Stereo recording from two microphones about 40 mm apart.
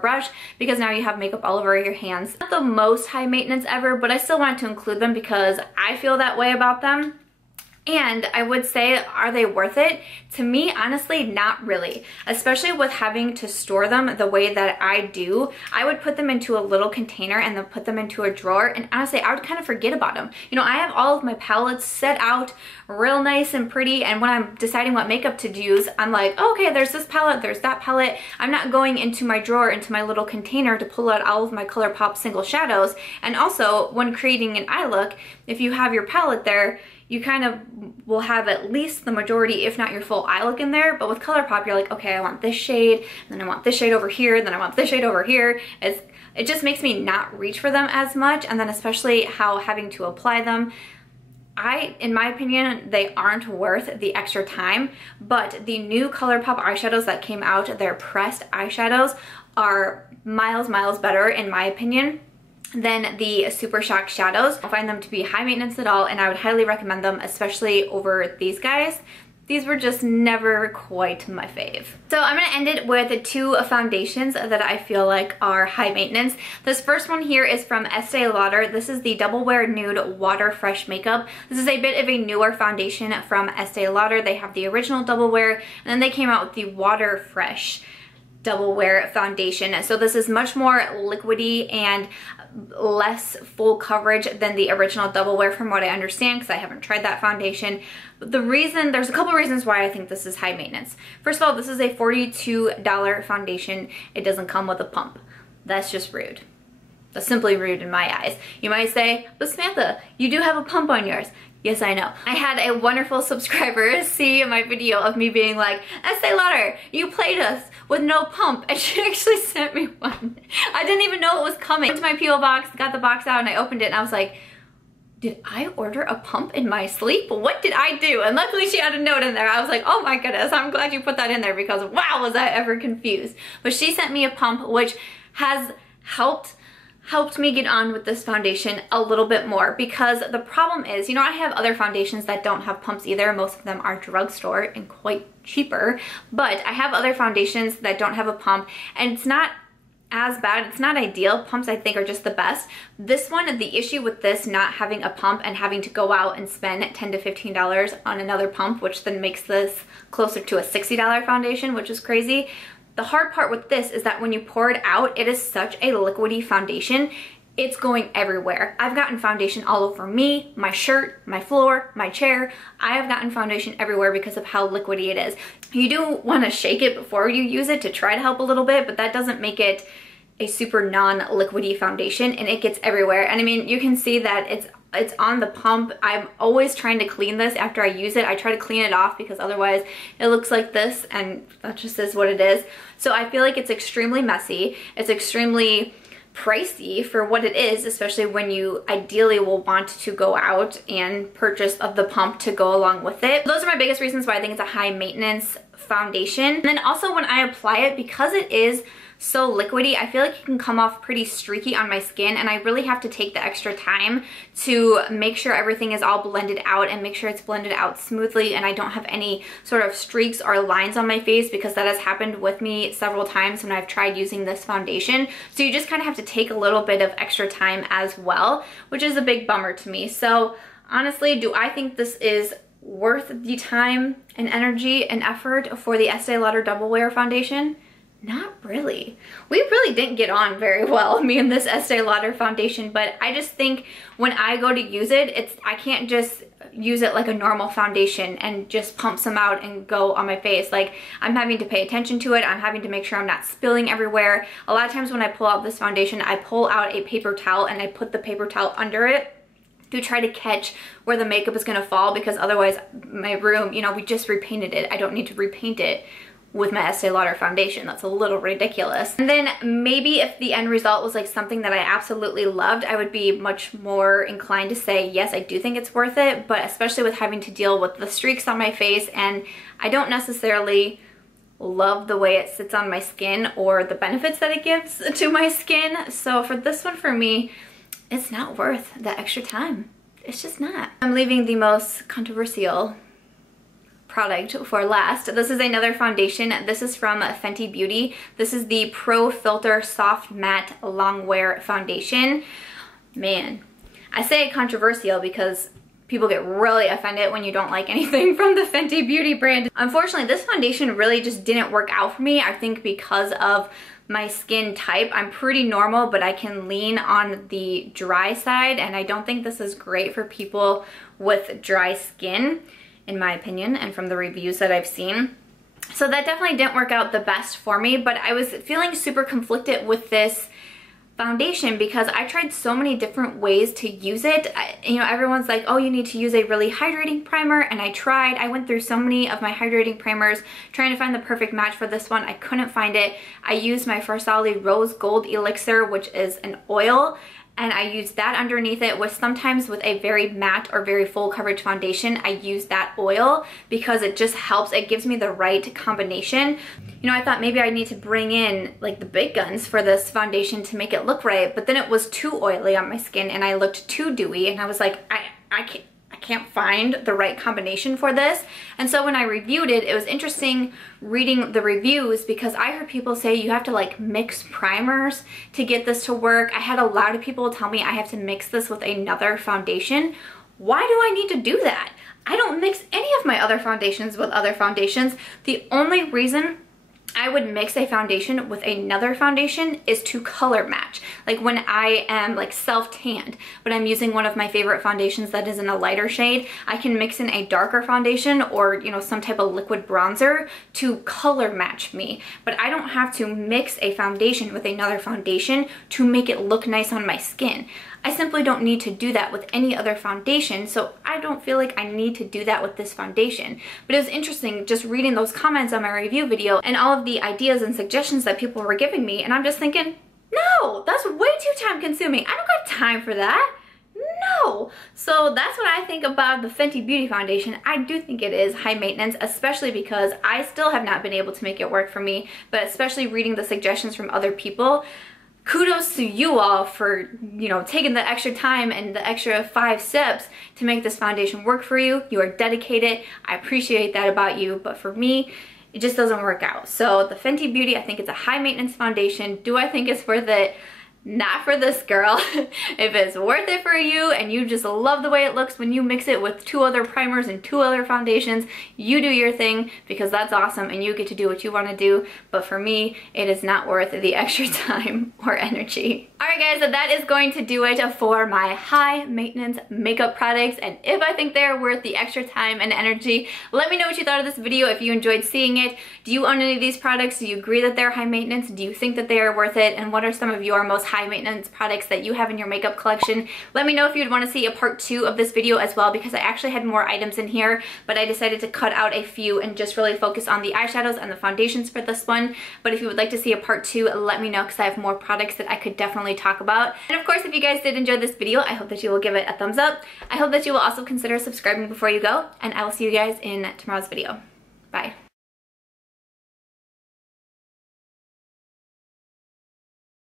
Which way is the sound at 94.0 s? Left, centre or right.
Centre.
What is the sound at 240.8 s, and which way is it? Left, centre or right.
A woman's voice, centre.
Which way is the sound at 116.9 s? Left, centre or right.
Centre.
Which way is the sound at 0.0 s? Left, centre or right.
Centre.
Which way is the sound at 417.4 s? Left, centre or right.
Centre.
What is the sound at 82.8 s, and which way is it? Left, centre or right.
Speech, centre.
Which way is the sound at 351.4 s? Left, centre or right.
Centre.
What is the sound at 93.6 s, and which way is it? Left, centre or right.
Speech, centre.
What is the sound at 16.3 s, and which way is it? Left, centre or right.
A woman's voice, centre.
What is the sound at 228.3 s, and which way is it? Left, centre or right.
Speech, centre.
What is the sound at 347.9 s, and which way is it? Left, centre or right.
A woman's voice, centre.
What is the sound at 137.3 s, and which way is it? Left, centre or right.
A woman's voice, centre.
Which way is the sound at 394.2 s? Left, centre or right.
Centre.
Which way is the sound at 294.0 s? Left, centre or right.
Centre.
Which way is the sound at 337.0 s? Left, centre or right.
Centre.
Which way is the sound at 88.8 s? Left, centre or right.
Centre.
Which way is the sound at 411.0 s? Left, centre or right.
Centre.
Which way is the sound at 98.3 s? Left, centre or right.
Centre.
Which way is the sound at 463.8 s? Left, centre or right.
Centre.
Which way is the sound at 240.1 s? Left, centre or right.
Centre.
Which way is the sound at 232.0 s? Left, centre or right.
Centre.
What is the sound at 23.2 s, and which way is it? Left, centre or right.
A woman's voice, centre.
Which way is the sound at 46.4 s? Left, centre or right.
Centre.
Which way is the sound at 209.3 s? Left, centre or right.
Centre.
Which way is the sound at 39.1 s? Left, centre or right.
Centre.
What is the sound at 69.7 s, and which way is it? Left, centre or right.
Speech, centre.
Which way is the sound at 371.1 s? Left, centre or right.
Centre.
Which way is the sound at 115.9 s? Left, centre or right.
Centre.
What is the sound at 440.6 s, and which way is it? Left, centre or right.
A woman's voice, centre.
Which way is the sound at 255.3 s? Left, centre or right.
Centre.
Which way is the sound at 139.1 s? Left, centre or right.
Centre.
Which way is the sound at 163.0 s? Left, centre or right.
Centre.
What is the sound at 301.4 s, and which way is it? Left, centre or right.
A woman's voice, centre.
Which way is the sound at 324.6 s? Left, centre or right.
Centre.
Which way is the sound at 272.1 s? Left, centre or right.
Centre.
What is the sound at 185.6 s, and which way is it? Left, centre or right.
Speech, centre.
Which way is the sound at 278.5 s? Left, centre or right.
Centre.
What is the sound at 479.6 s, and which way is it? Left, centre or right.
A woman's voice, centre.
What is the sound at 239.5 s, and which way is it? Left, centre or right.
A woman's voice, centre.